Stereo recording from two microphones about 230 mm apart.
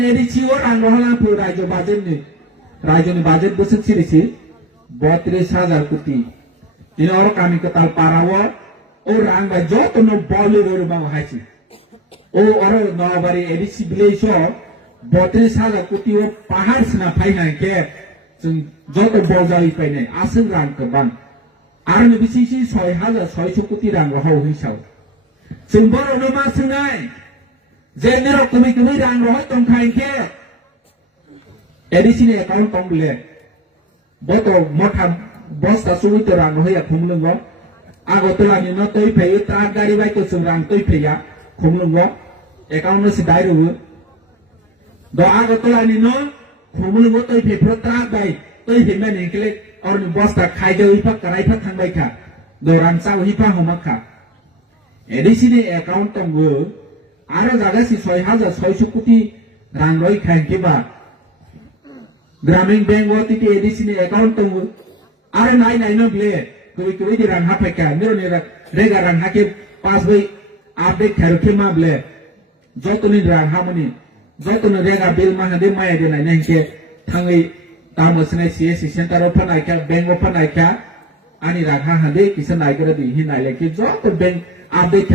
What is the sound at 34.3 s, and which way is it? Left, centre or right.
Speech, right.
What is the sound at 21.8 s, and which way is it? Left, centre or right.
Speech, right.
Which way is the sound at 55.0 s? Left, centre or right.
Right.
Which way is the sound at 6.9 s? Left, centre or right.
Right.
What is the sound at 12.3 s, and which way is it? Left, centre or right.
A man's voice, right.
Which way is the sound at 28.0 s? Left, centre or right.
Right.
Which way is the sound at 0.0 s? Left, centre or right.
Right.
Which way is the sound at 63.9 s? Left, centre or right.
Right.